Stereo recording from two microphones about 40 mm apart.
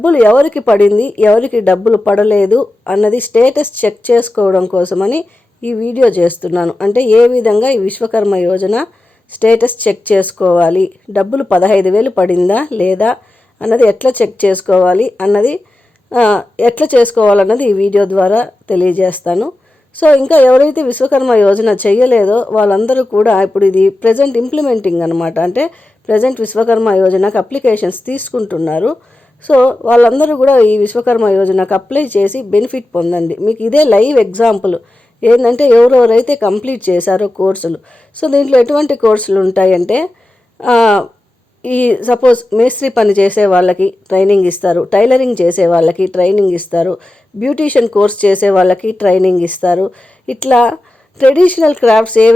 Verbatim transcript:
డబ్బులు ఎవరికి పడింది, ఎవరికి డబ్బులు పడలేదు అన్నది స్టేటస్ చెక్ చేసుకోవడం కోసమని ఈ వీడియో చేస్తున్నాను. అంటే ఏ విధంగా ఈ విశ్వకర్మ యోజన స్టేటస్ చెక్ చేసుకోవాలి, డబ్బులు పదహైదు వేలు పడిందా లేదా అన్నది ఎట్లా చెక్ చేసుకోవాలి అన్నది ఎట్లా చేసుకోవాలన్నది ఈ వీడియో ద్వారా తెలియజేస్తాను. సో ఇంకా ఎవరైతే విశ్వకర్మ యోజన చేయలేదో వాళ్ళందరూ కూడా ఇప్పుడు ఇది ప్రజెంట్ ఇంప్లిమెంటింగ్ అనమాట. అంటే ప్రజెంట్ విశ్వకర్మ యోజనకు అప్లికేషన్స్ తీసుకుంటున్నారు. సో వాళ్ళందరూ కూడా ఈ విశ్వకర్మ యోజనకు అప్లై చేసి బెనిఫిట్ పొందండి. మీకు ఇదే లైవ్ ఎగ్జాంపుల్ ఏంటంటే ఎవరెవరైతే కంప్లీట్ చేశారో కోర్సులు. సో దీంట్లో ఎటువంటి కోర్సులు ఉంటాయంటే ఈ సపోజ్ మేస్త్రి పని చేసే వాళ్ళకి ట్రైనింగ్ ఇస్తారు, టైలరింగ్ చేసే వాళ్ళకి ట్రైనింగ్ ఇస్తారు, బ్యూటీషియన్ కోర్స్ చేసే వాళ్ళకి ట్రైనింగ్ ఇస్తారు. ఇట్లా ట్రెడిషనల్ క్రాఫ్ట్స్ ఏ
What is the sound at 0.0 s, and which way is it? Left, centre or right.
A woman's voice, left.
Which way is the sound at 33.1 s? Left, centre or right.
Left.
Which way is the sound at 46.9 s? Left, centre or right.
Left.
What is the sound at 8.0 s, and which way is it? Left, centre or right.
Speech, centre.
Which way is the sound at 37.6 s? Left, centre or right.
Left.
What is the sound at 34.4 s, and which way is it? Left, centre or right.
A woman's voice, centre.